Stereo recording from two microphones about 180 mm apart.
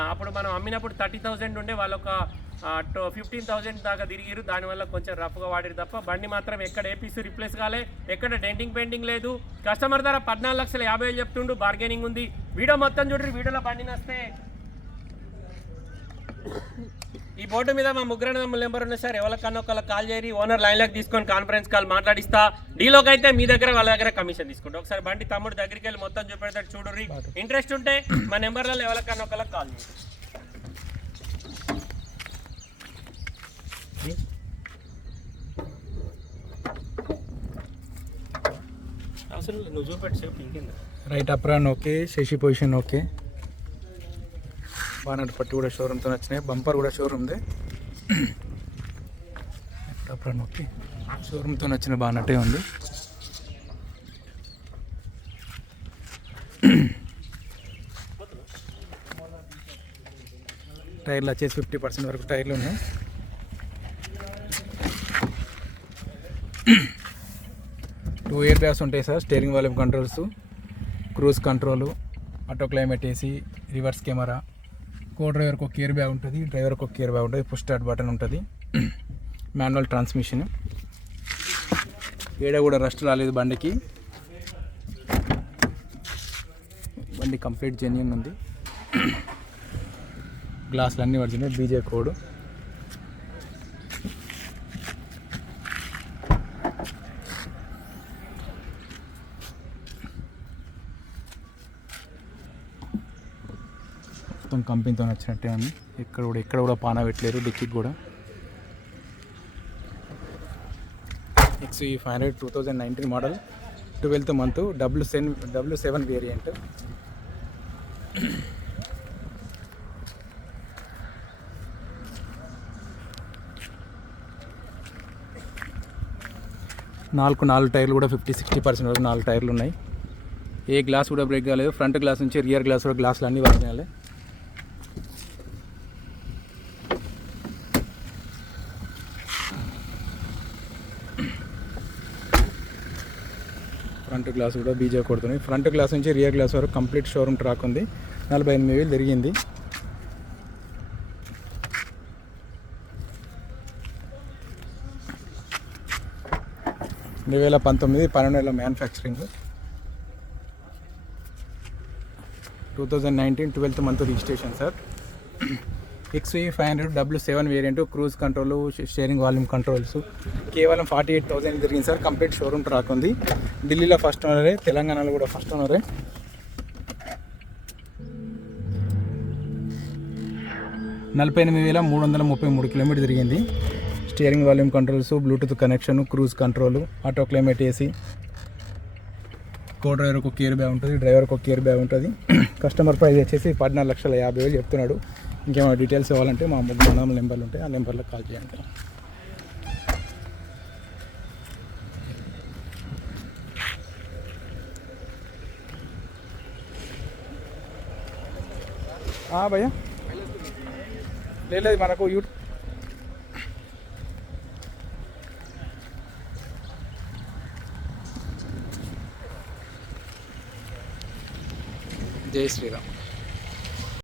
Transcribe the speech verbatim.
అప్పుడు మనం అమ్మినప్పుడు థర్టీ థౌజండ్ ఉండే వాళ్ళు ఒక ఫిఫ్టీన్ థౌజండ్ దాకా తిరిగిరు. దానివల్ల కొంచెం రఫ్గా వాడిరు తప్ప బండి మాత్రం ఎక్కడ ఏపీసీ రిప్లేస్ కాలే, ఎక్కడ డెంటింగ్ పెయింటింగ్ లేదు. కస్టమర్ ధర పద్నాలుగు లక్షల యాభై వేలు చెప్తుండు, బార్గెనింగ్ ఉంది. వీడియో మొత్తం చూడండి. వీడియోలో బండి నస్తే ఈ బోర్డు మీద మా ముగ్గురు నెంబర్ ఉన్నాయి సార్. ఎవరికన్నా ఒకళ్ళకి కాల్ చేయరి, ఓనర్ లైన్లోకి తీసుకొని కాన్ఫరెన్స్ కాల్ మాట్లాడిస్తా. డీలోకి అయితే మీ దగ్గర వాళ్ళ దగ్గర కమిషన్ తీసుకుంటా. ఒకసారి బండి తమ్ముడు దగ్గరికి వెళ్ళి మొత్తం చూపెడతాడు చూడుర్రి. ఇంట్రెస్ట్ ఉంటే మా నెంబర్లలో ఎవరికన్నా ఒకళ్ళకి కాల్ చేయండి. అసలు నువ్వు చూపెట్టి సేఫ్టీ ఇంకేంది. Right apron okay, Shashi position okay, bonnet పట్టి కూడా షోరూమ్తో వచ్చినాయి, బంపర్ కూడా షోరూమ్దే. అప్రాన్ ఓకే, షోరూమ్తో వచ్చిన బానట్టే ఉంది. టైర్లు వచ్చేసి ఫిఫ్టీ పర్సెంట్ వరకు టైర్లు ఉన్నాయి. టూ ఇయర్ బ్యాగ్స్ ఉంటాయి sir. Steering volume controls, cruise control, auto climate AC, reverse camera, కో డ్రైవర్కి ఒక ఇయర్ బ్యాగ్ ఉంటుంది, డ్రైవర్కి ఒక ఇయర్ బ్యాగ్ ఉంటుంది, పుష్ స్టార్ట్ బటన్ ఉంటుంది, మాన్యువల్ ట్రాన్స్మిషన్. ఏడ కూడా రస్ట్ రాలేదు బండికి. బండి కంప్లీట్ జెన్యూన్ ఉంది. గ్లాసులు అన్నీ పడుతున్నాయి. బీజే కోడ్. మొత్తం కంపెనీతో నచ్చినట్టే ఉంది. ఇక్కడ కూడా ఎక్కడ కూడా పానా పెట్టలేరు. డిక్కీకి కూడా ఎక్స్యూ five hundred two thousand nineteen model, twelfth month, W seven W seven variant. నాలుగు నాలుగు టైర్లు కూడా ఫిఫ్టీ సిక్స్టీ పర్సెంట్ వరకు నాలుగు టైర్లు ఉన్నాయి. ఏ గ్లాస్ కూడా బ్రేక్ కాలేదు. ఫ్రంట్ గ్లాస్ నుంచి రియర్ గ్లాస్ కూడా గ్లాసులు అన్నీ వర్జినలే. ఫ్రంట్ గ్లాస్ కూడా బీజే కొడుతున్నాయి. ఫ్రంట్ గ్లాస్ నుంచి రియర్ గ్లాస్ వరకు కంప్లీట్ షోరూమ్ ట్రాక్ ఉంది. నలభై ఎనిమిది వేలు తిరిగింది. రెండు వేల పంతొమ్మిది పన్నెండు వేల manufacturing, two thousand nineteen twelfth month registration sir. XV five hundred W seven variant, cruise control, steering volume controls, కేవలం ఫార్టీ ఎయిట్ థౌసండ్ తిరిగింది సార్. కంప్లీట్ షోరూమ్ ట్రాక్ ఉంది. ఢిల్లీలో ఫస్ట్ ఓనరే, తెలంగాణలో కూడా ఫస్ట్ ఓనరే. నలభై ఎనిమిది వేల మూడు వందల ముప్పై మూడు కిలోమీటర్ తిరిగింది. Steering volume controls, Bluetooth connection, cruise control, auto climate AC, కో డ్రైవర్కి ఒక ఇయర్ బ్యాగ్ ఉంటుంది, డ్రైవర్కి ఒక ఇయర్ బ్యాగ్ ఉంటుంది. కస్టమర్ ప్రైస్ వచ్చేసి పద్నాలుగు లక్షల యాభై వేలు చెప్తున్నాడు. ఇంకేమైనా డీటెయిల్స్ ఇవ్వాలంటే మా ముగ్గురు నాలుగు నెంబర్లు ఉంటాయి, ఆ నెంబర్లో కాల్ చేయండి. భయ్యా లేదు మనకు యూట్యూబ్ జై శ్రీరామ్.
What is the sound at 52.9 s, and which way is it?
Music, 75° left (ahead or behind).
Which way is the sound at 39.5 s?
30° left (ahead or behind).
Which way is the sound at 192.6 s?
25° right (ahead or behind).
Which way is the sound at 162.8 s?
15° left (ahead or behind).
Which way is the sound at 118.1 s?
25° left (ahead or behind).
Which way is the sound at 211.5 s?
10° left (ahead or behind).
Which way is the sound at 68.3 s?
10° left (ahead or behind).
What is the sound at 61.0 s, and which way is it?
Speech, 15° left (ahead or behind).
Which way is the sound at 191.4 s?
20° left (ahead or behind).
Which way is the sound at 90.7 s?
Centre (ahead or behind).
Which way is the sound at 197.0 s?
35° left (ahead or behind).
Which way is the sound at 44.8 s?
5° left (ahead or behind).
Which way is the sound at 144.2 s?
Centre (ahead or behind).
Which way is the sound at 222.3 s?
Centre (ahead or behind).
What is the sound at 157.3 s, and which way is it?
A man's voice, 30° left (ahead or behind).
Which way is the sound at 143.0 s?
70° left (ahead or behind).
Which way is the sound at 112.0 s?
25° left (ahead or behind).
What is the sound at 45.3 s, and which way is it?
Speech, centre (ahead or behind).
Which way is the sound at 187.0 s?
5° left (ahead or behind).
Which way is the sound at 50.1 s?
15° left (ahead or behind).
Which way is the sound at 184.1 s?
5° left (ahead or behind).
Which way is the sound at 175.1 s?
15° right (ahead or behind).